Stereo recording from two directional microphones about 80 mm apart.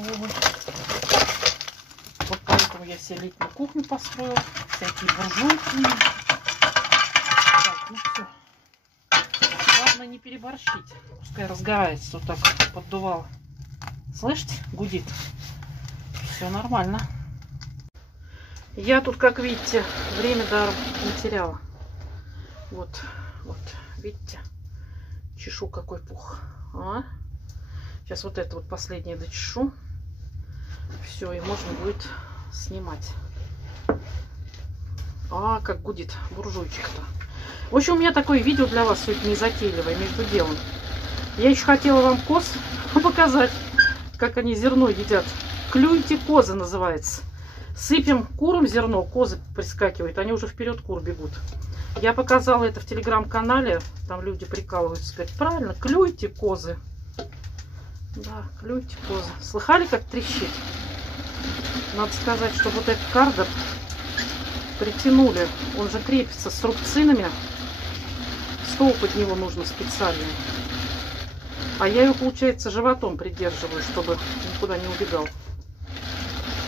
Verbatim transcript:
Вот поэтому я себе летнюю кухню построил. Всякие буржуйки. Так, ну все. Главное не переборщить. Пускай разгорается. Вот так поддувало. Слышите? Гудит. Все нормально. Я тут, как видите, время даром не теряла. Вот, вот, видите? Чешу какой пух. А? Сейчас вот это вот последнее дочешу. Все, и можно будет снимать. А, как гудит буржуйчик-то. В общем, у меня такое видео для вас сегодня незатейливое, между делом. Я еще хотела вам коз показать, как они зерно едят. Клюйте козы называется. Сыпем курам зерно, козы прискакивают, они уже вперед кур бегут. Я показала это в телеграм-канале, там люди прикалываются, говорят, правильно, клюйте козы. Да, клюйте козы. Слыхали, как трещит? Надо сказать, что вот этот кардер притянули, он же крепится с рубцинами. Стол под него нужно специальный. А я ее, получается, животом придерживаю, чтобы никуда не убегал.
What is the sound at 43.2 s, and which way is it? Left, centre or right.
Speech, left.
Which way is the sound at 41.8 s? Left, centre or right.
Centre.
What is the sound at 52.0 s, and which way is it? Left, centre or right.
Speech, centre.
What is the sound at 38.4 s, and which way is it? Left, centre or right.
Speech, centre.